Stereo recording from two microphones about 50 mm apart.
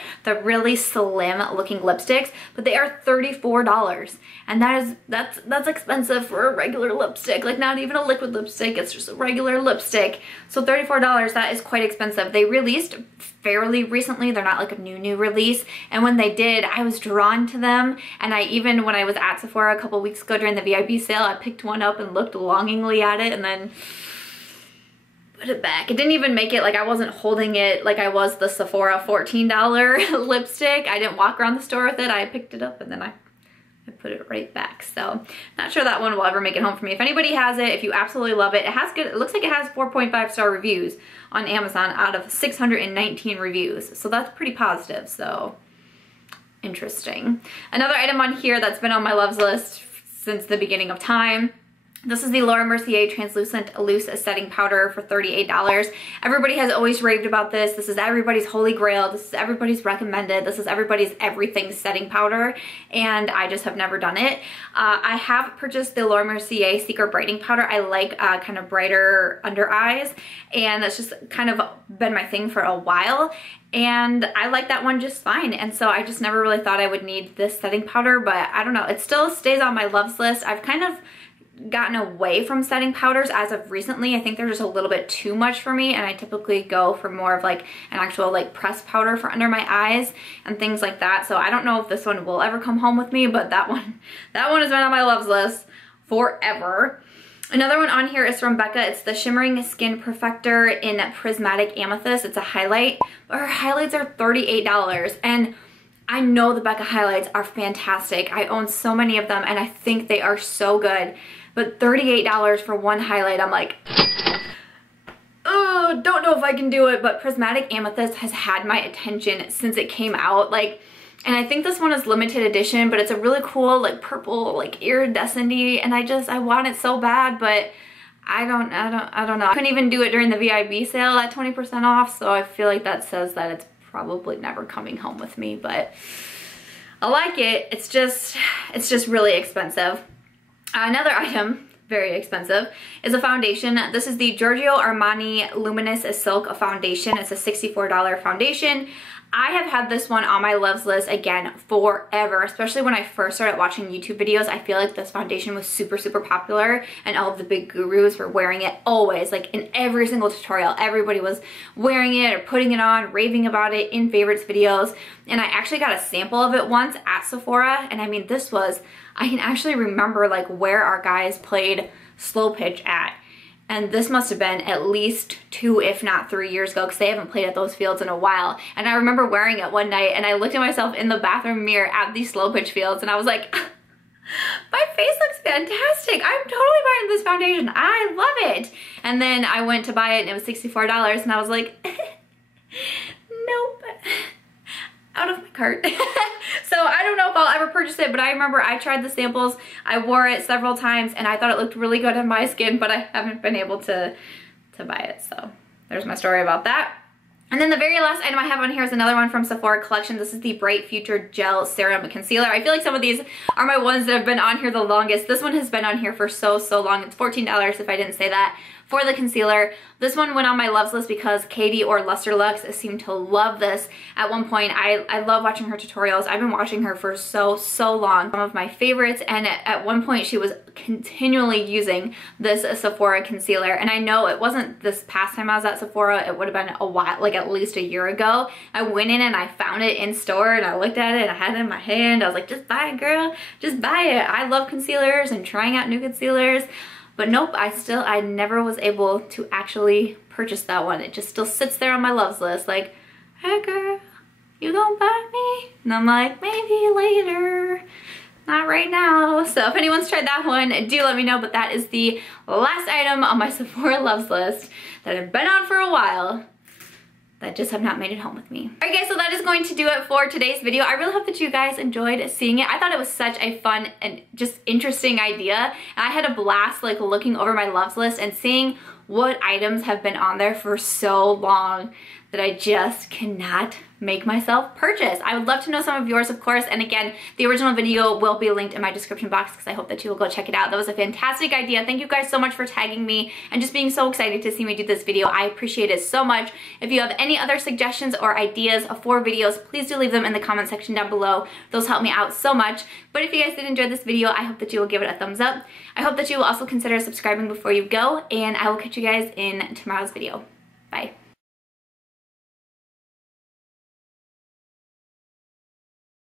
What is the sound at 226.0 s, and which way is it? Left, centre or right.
A woman's voice, centre.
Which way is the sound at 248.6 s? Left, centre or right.
Centre.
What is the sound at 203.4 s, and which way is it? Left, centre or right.
Speech, centre.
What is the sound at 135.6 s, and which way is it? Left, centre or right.
A woman's voice, centre.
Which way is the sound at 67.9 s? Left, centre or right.
Centre.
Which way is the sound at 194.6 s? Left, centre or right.
Centre.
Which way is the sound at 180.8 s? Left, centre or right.
Centre.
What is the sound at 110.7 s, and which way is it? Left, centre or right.
Speech, centre.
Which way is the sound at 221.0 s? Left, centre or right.
Centre.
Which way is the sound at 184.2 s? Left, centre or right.
Centre.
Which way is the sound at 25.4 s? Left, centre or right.
Centre.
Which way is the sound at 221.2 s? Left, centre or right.
Centre.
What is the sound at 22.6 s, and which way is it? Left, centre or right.
Speech, centre.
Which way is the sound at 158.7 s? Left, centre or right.
Centre.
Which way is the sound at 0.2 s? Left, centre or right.
Centre.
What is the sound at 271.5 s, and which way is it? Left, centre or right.
A woman's voice, centre.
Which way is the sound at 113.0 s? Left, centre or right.
Centre.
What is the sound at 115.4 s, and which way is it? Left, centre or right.
A woman's voice, centre.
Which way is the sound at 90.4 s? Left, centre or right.
Centre.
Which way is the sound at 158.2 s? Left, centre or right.
Centre.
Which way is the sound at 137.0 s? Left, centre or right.
Centre.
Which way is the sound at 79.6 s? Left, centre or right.
Centre.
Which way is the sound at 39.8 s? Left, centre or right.
Centre.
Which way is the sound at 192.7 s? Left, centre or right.
Centre.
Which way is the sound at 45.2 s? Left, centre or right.
Centre.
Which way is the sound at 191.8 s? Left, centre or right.
Right.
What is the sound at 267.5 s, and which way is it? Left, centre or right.
Speech, centre.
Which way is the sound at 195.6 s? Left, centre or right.
Centre.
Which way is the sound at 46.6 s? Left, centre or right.
Centre.